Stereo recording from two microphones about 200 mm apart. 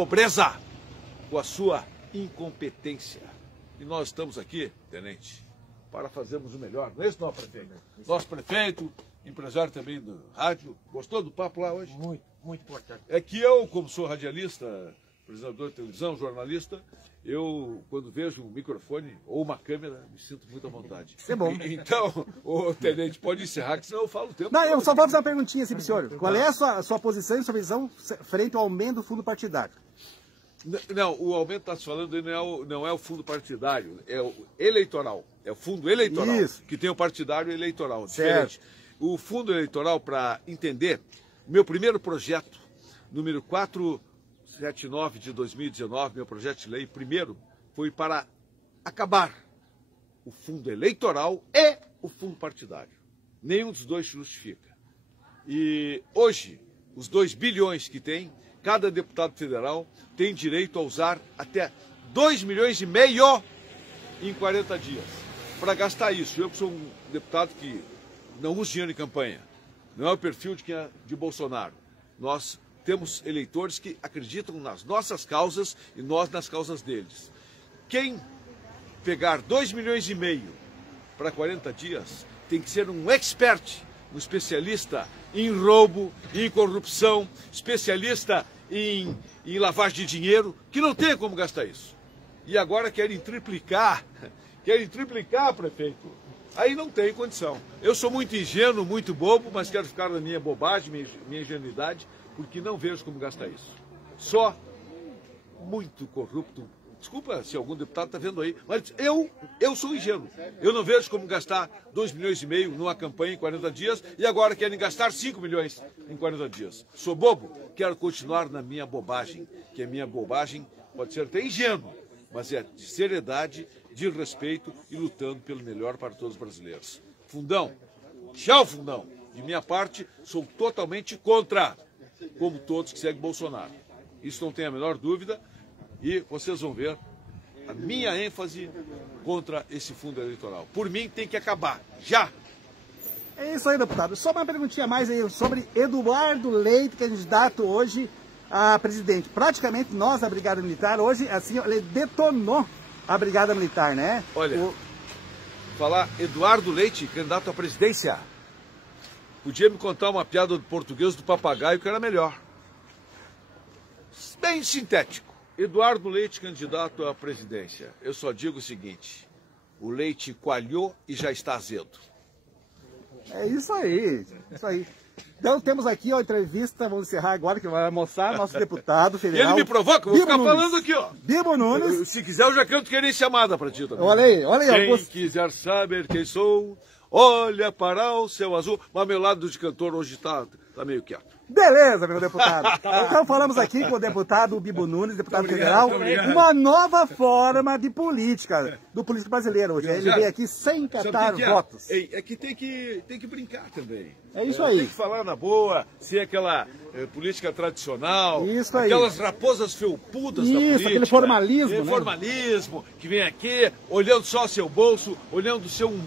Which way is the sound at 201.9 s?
50° right (ahead or behind).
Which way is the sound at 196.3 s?
20° right (ahead or behind).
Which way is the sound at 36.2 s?
15° right (ahead or behind).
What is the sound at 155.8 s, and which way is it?
A man's voice, 5° left (ahead or behind).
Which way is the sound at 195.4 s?
55° right (ahead or behind).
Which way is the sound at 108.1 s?
Centre (ahead or behind).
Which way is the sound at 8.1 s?
Centre (ahead or behind).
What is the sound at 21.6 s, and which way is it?
Speech, 5° right (ahead or behind).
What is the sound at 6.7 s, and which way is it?
Speech, 20° left (ahead or behind).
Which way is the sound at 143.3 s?
15° right (ahead or behind).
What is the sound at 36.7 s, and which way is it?
Speech, centre (ahead or behind).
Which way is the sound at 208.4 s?
20° right (ahead or behind).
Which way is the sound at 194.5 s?
10° right (ahead or behind).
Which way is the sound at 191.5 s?
15° right (ahead or behind).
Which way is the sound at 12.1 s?
15° left (ahead or behind).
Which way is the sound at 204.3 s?
25° right (ahead or behind).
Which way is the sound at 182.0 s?
15° left (ahead or behind).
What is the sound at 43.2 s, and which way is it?
A man's voice, centre (ahead or behind).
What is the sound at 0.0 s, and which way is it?
A man's voice, centre (ahead or behind).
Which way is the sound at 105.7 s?
5° left (ahead or behind).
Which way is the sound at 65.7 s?
Centre (ahead or behind).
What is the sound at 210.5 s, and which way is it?
Speech, 25° right (ahead or behind).